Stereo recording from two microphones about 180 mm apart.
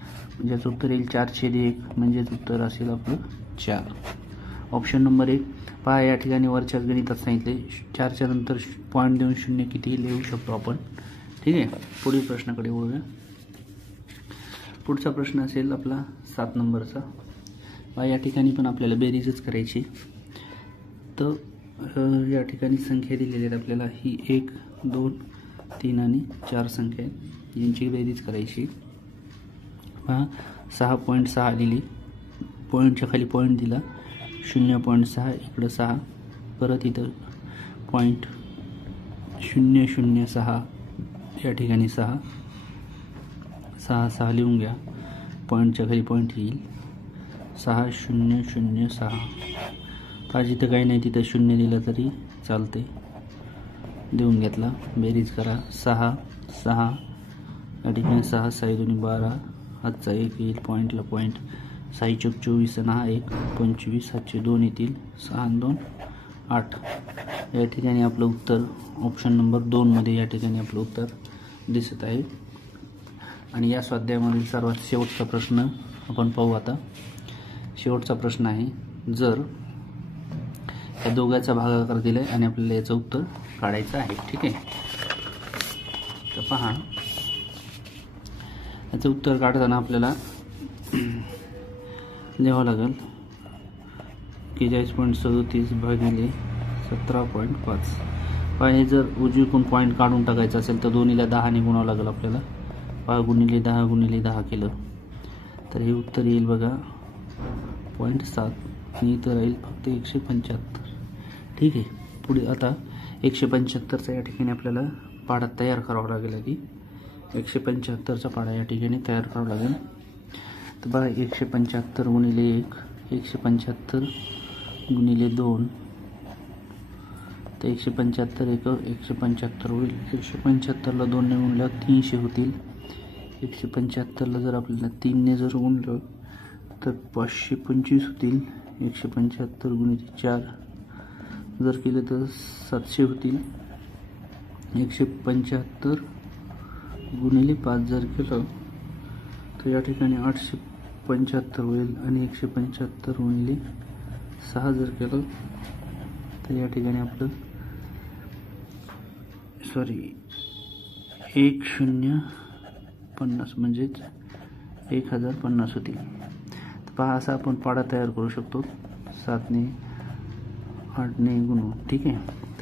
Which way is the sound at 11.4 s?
Centre (ahead or behind).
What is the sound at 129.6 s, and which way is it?
Speech, 30° left (ahead or behind).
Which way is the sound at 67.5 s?
30° left (ahead or behind).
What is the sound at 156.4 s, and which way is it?
Speech, 20° left (ahead or behind).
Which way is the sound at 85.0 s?
5° left (ahead or behind).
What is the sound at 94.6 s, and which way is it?
Speech, 35° left (ahead or behind).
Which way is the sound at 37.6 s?
40° left (ahead or behind).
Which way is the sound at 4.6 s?
10° left (ahead or behind).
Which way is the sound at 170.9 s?
15° left (ahead or behind).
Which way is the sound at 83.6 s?
10° left (ahead or behind).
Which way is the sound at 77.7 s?
30° left (ahead or behind).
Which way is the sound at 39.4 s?
40° left (ahead or behind).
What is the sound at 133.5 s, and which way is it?
Speech, 25° left (ahead or behind).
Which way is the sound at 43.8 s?
35° left (ahead or behind).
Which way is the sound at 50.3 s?
35° left (ahead or behind).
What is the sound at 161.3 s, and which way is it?
Speech, 10° left (ahead or behind).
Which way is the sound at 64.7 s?
35° left (ahead or behind).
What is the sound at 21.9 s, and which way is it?
Speech, 50° left (ahead or behind).